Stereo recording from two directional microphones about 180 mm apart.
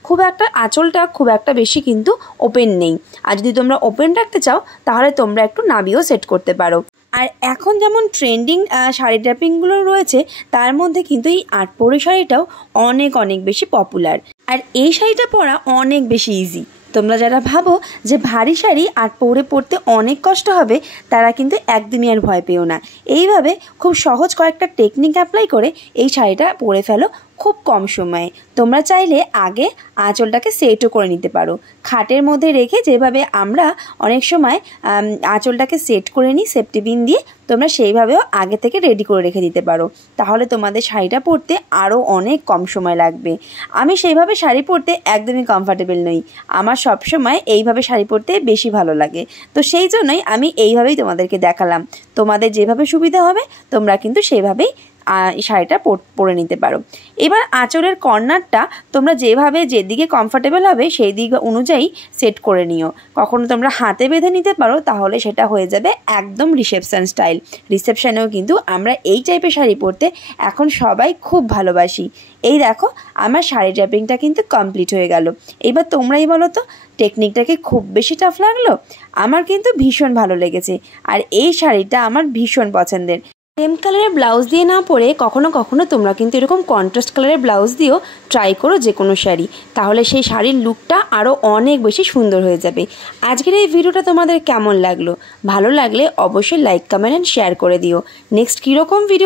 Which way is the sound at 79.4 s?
15° right (ahead or behind).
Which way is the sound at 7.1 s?
20° right (ahead or behind).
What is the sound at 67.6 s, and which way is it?
Speech, 15° right (ahead or behind).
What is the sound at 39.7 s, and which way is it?
Speech, 20° right (ahead or behind).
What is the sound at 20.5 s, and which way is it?
Speech, 5° right (ahead or behind).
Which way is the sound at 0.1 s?
20° left (ahead or behind).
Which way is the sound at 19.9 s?
20° right (ahead or behind).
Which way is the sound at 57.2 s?
5° left (ahead or behind).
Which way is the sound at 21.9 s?
30° right (ahead or behind).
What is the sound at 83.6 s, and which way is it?
Speech, 35° left (ahead or behind).